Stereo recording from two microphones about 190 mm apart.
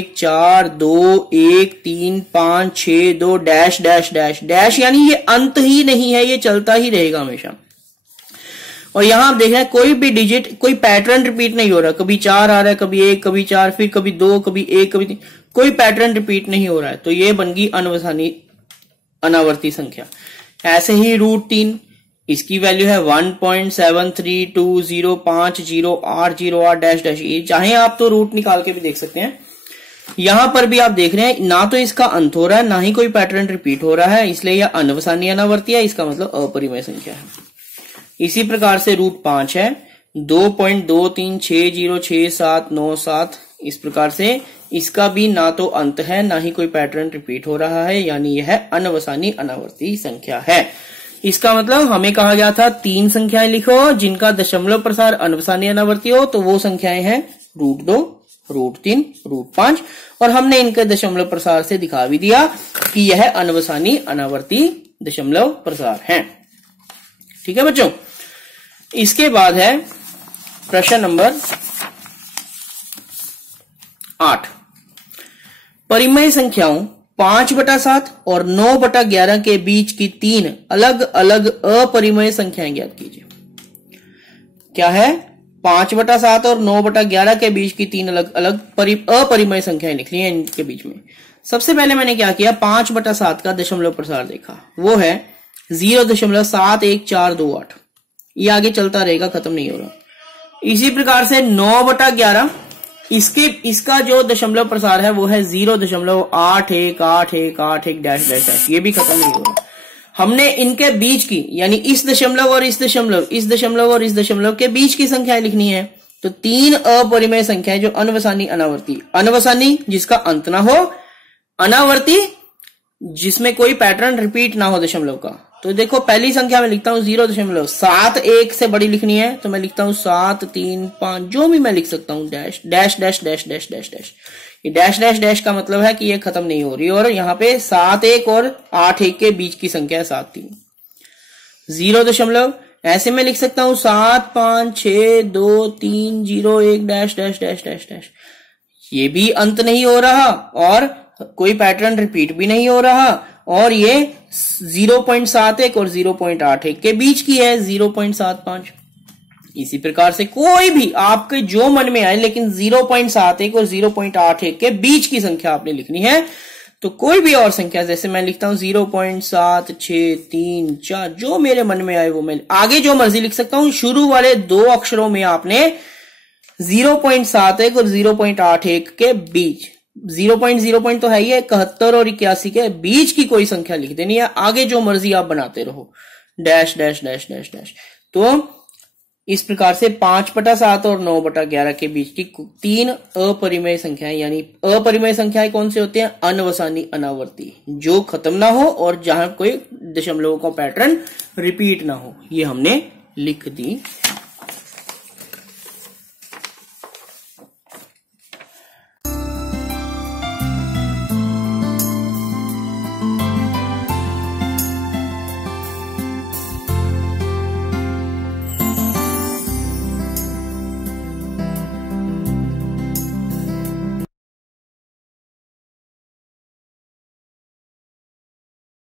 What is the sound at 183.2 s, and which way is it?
Speech, centre (ahead or behind).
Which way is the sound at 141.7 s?
Centre (ahead or behind).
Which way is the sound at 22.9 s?
5° left (ahead or behind).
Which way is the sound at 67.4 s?
5° left (ahead or behind).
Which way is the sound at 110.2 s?
10° left (ahead or behind).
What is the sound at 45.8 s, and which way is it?
Speech, centre (ahead or behind).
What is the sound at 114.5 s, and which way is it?
A woman's voice, centre (ahead or behind).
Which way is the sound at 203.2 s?
Centre (ahead or behind).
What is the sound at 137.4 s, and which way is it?
Speech, centre (ahead or behind).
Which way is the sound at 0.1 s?
Centre (ahead or behind).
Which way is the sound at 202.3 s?
5° right (ahead or behind).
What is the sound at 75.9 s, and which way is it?
A woman's voice, 10° left (ahead or behind).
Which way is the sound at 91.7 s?
5° left (ahead or behind).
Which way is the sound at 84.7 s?
Centre (ahead or behind).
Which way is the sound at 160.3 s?
Centre (ahead or behind).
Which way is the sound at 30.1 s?
Centre (ahead or behind).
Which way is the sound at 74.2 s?
5° left (ahead or behind).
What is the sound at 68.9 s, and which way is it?
A woman's voice, 5° left (ahead or behind).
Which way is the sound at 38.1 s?
10° left (ahead or behind).